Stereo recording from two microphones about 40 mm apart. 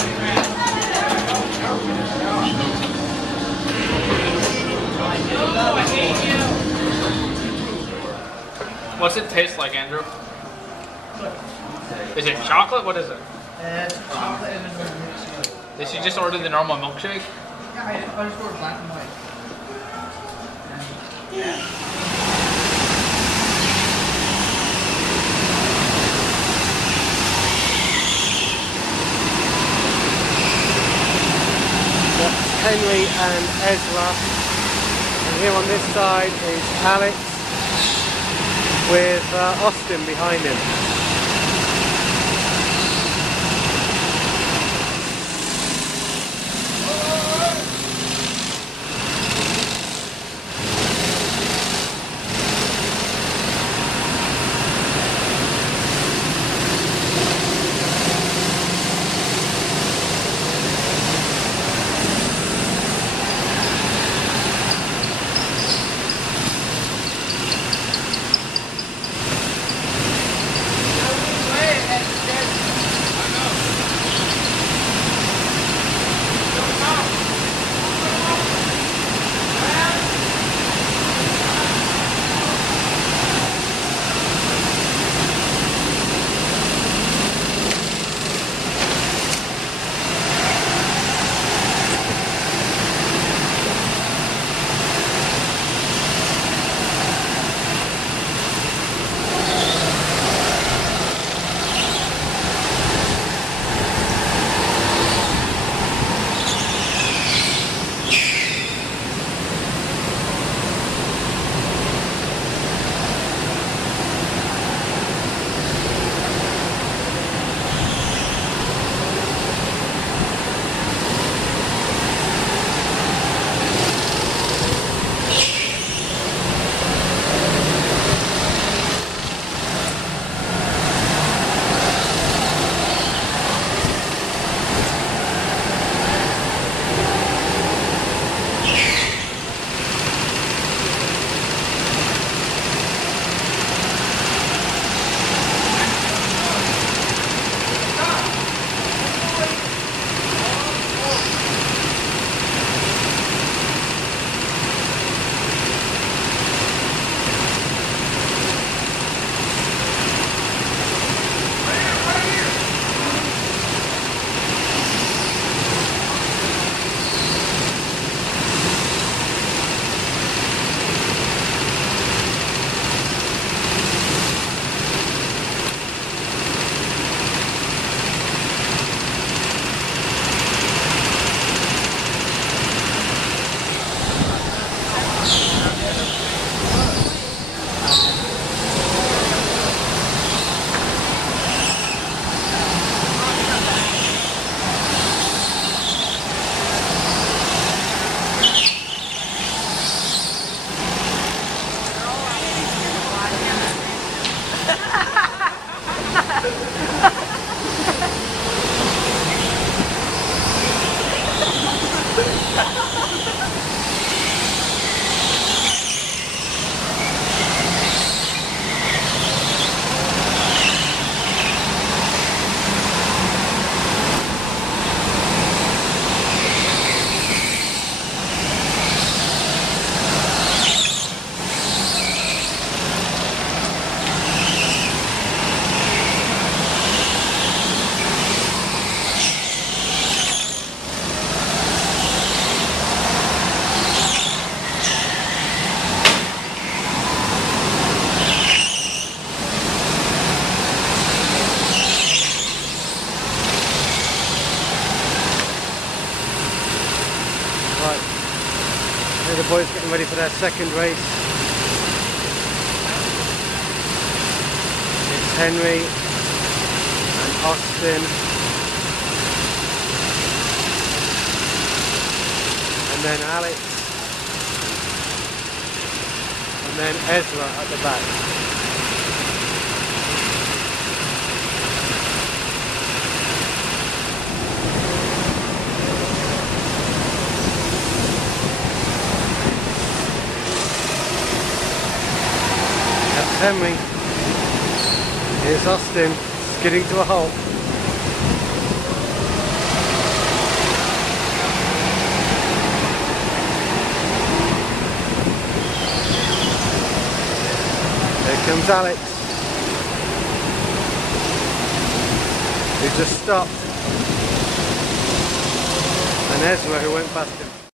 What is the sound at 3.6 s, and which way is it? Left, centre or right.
Music, centre.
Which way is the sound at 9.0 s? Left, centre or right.
Left.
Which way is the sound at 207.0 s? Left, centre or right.
Right.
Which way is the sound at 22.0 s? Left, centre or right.
Centre.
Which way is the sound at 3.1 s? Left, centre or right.
Centre.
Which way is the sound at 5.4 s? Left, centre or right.
Centre.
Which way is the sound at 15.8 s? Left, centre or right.
Centre.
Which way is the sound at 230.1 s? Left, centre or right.
Centre.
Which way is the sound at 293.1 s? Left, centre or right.
Centre.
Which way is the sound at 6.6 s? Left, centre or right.
Left.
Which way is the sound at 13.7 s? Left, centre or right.
Centre.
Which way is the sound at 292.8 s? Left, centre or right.
Centre.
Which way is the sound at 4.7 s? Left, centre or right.
Centre.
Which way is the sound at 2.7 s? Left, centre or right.
Centre.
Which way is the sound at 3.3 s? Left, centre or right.
Centre.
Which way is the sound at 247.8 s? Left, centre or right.
Centre.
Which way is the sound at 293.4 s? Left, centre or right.
Left.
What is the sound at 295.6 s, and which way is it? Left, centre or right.
Speech, left.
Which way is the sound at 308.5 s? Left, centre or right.
Left.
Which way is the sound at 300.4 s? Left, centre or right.
Centre.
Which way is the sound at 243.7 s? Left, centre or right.
Centre.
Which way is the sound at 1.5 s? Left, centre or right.
Centre.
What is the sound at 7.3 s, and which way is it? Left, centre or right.
Music, left.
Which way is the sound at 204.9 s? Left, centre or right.
Centre.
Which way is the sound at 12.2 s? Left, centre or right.
Left.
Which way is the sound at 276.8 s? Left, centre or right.
Left.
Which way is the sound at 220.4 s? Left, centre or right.
Centre.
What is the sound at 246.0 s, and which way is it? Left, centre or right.
Vehicle, centre.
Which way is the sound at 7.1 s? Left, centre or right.
Centre.